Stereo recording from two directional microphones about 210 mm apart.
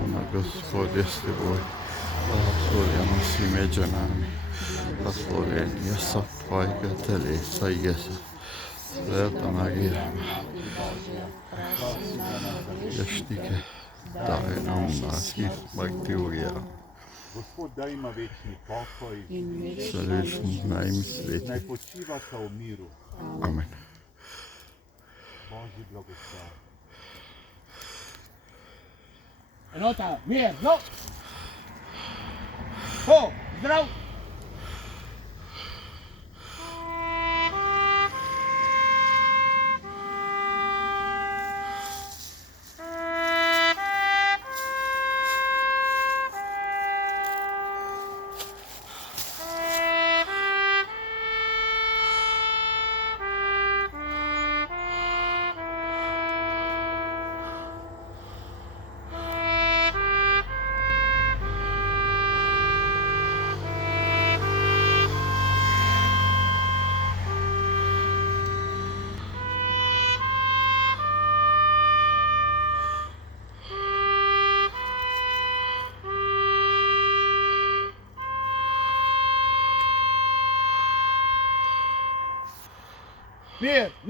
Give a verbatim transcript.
Gospodje s тобой, благословена си между нами, благословен Исус, Твоя телеса Иисус, Света Мария, Яшники, дай нам наших мартирия. Господь, дай им вечный покой, сердечный наим свете. Дай почиваться в миру. Амин. Божий благослов. Енота, мир, ну! О, здрав! Мир!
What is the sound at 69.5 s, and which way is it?
Music, 35° right (ahead or behind).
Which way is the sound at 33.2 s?
45° right (ahead or behind).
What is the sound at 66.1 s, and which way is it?
Music, 30° right (ahead or behind).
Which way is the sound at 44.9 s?
5° right (ahead or behind).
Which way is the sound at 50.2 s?
5° right (ahead or behind).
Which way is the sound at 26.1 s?
Centre (ahead or behind).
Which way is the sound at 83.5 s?
5° right (ahead or behind).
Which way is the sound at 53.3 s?
25° right (ahead or behind).